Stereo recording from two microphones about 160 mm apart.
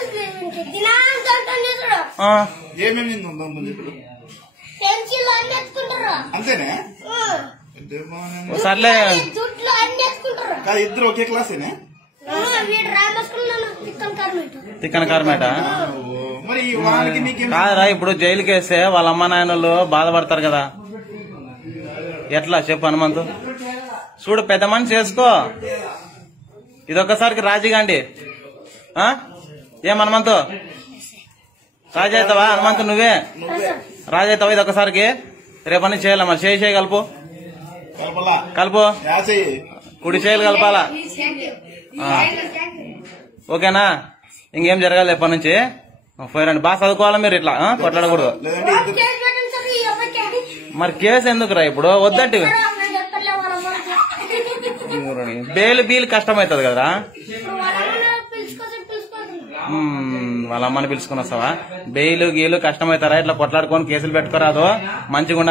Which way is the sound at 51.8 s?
35° left (ahead or behind).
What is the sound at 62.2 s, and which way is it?
A man's voice, 5° left (ahead or behind).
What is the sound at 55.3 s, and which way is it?
Speech, centre (ahead or behind).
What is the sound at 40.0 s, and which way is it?
A man's voice, centre (ahead or behind).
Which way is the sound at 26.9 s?
Centre (ahead or behind).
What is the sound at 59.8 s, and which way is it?
A man's voice, centre (ahead or behind).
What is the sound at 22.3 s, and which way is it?
A man's voice, 5° left (ahead or behind).